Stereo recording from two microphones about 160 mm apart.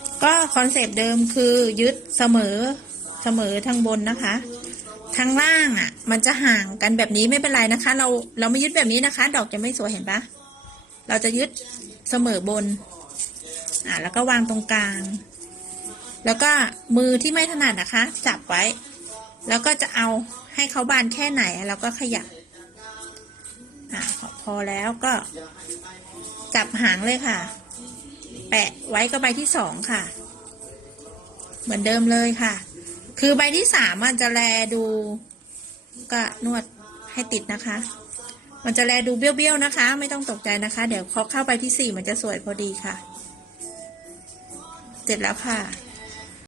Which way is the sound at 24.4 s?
15° left (ahead or behind).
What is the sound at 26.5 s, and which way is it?
A woman's voice, 15° left (ahead or behind).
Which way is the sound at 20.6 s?
15° left (ahead or behind).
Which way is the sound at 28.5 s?
15° left (ahead or behind).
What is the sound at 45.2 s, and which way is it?
A woman's voice, 15° left (ahead or behind).